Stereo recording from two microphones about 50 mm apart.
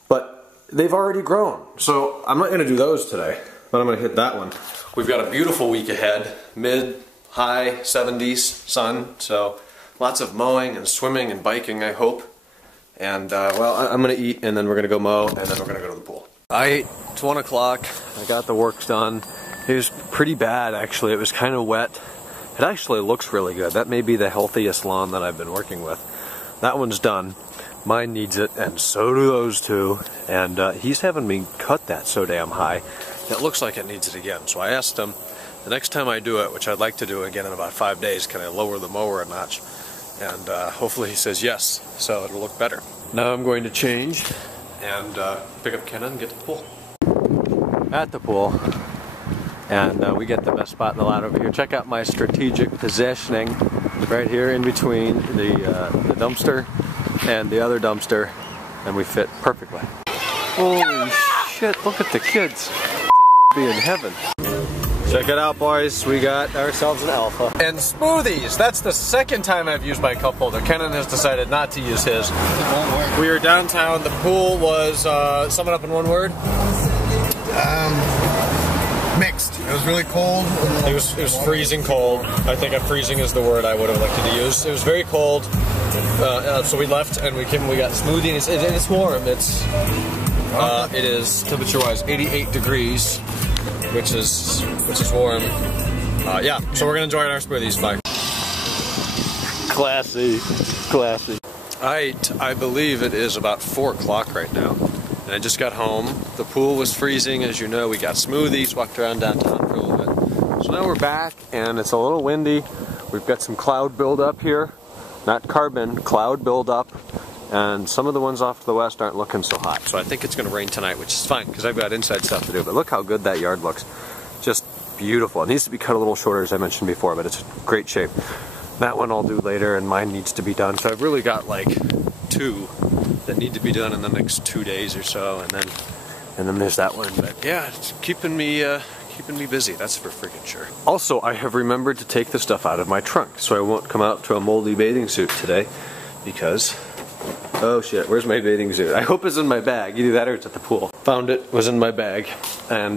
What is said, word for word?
but they've already grown. So I'm not gonna do those today, but I'm gonna hit that one. We've got a beautiful week ahead, mid, high seventies sun, so lots of mowing and swimming and biking, I hope. And uh, well, I'm gonna eat and then we're gonna go mow and then we're gonna go to the pool. I ate, it's one o'clock, I got the work done. It was pretty bad actually, it was kind of wet. It actually looks really good. That may be the healthiest lawn that I've been working with. That one's done. Mine needs it, and so do those two. And uh, he's having me cut that so damn high. It looks like it needs it again. So I asked him, the next time I do it, which I'd like to do again in about five days, can I lower the mower a notch? And uh, hopefully he says yes, so it'll look better. Now I'm going to change and uh, pick up Kenna and get to the pool. At the pool. And uh, we get the best spot in the lot over here. Check out my strategic positioning right here in between the, uh, the dumpster and the other dumpster, and we fit perfectly. Holy shit, look at the kids. Be in heaven. Check it out, boys. We got ourselves an Alpha. And smoothies. That's the second time I've used my cup holder. Kenan has decided not to use his. It won't work. We were downtown. The pool was, uh, sum it up in one word. Um... Mixed. It was really cold. It was, it was freezing cold. I think freezing is the word I would have elected to use. It was very cold, uh, uh, so we left and we came. We got smoothie, and it's, it, it's warm. It's uh, it is temperature-wise eighty-eight degrees, which is which is warm. Uh, yeah, so we're gonna enjoy our smoothies. Bye. Classy, classy. I ate, I believe it is about four o'clock right now. And I just got home. The pool was freezing, as you know. We got smoothies, walked around downtown for a little bit. So now we're back, and it's a little windy. We've got some cloud buildup here. Not carbon, cloud buildup. And some of the ones off to the west aren't looking so hot. So I think it's going to rain tonight, which is fine, because I've got inside stuff to do. But look how good that yard looks. Just beautiful. It needs to be cut a little shorter, as I mentioned before, but it's in great shape. That one I'll do later, and mine needs to be done. So I've really got like two that need to be done in the next two days or so, and then and then there's that one. But yeah, it's keeping me uh, keeping me busy, that's for freaking sure. Also, I have remembered to take the stuff out of my trunk, so I won't come out to a moldy bathing suit today, because oh shit, where's my bathing suit? I hope it's in my bag. Either that or it's at the pool. Found it, was in my bag, and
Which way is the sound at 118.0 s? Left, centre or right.
Centre.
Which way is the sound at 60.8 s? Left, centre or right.
Left.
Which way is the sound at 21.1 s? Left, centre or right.
Left.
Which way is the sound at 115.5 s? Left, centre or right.
Centre.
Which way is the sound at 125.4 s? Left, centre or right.
Left.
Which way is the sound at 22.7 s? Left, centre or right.
Left.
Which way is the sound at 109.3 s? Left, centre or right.
Centre.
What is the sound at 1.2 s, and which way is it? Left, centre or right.
A man's voice, centre.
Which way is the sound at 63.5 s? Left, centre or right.
Centre.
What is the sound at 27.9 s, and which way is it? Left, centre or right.
Speech, left.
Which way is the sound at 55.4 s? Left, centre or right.
Right.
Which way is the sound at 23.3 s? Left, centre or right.
Centre.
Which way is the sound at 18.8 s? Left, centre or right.
Left.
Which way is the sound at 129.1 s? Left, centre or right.
Right.